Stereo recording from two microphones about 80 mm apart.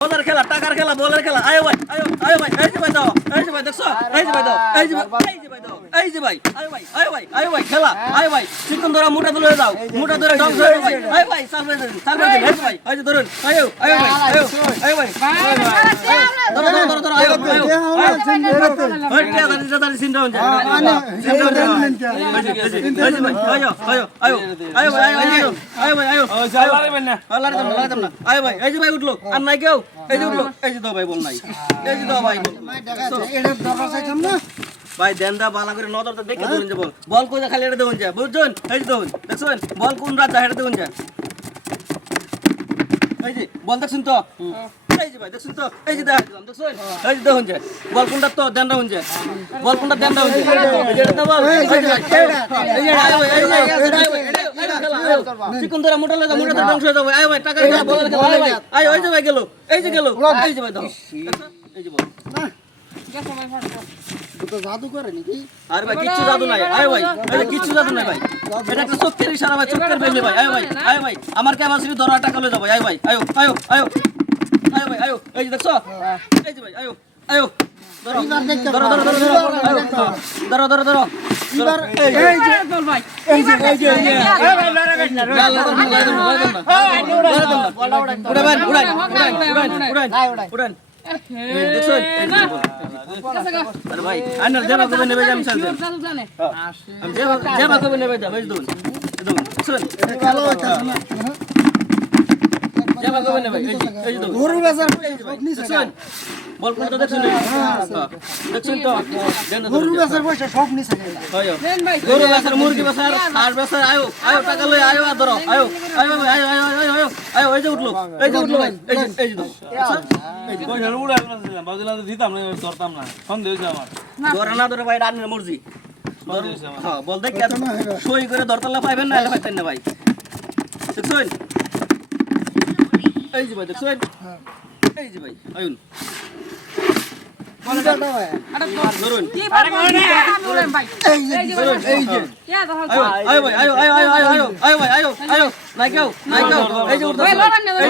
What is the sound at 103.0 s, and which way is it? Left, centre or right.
A man's voice, right.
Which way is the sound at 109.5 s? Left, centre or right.
Right.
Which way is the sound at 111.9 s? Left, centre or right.
Right.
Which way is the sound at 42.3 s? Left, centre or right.
Centre.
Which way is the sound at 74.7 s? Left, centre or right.
Right.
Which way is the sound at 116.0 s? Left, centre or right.
Right.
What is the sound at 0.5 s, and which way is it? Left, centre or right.
Speech, right.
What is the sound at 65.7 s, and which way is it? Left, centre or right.
Speech, right.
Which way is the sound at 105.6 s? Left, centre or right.
Right.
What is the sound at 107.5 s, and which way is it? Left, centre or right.
Speech, right.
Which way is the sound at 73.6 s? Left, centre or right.
Right.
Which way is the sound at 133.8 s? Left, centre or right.
Right.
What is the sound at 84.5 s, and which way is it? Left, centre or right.
A man's voice, right.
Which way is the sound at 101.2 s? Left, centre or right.
Centre.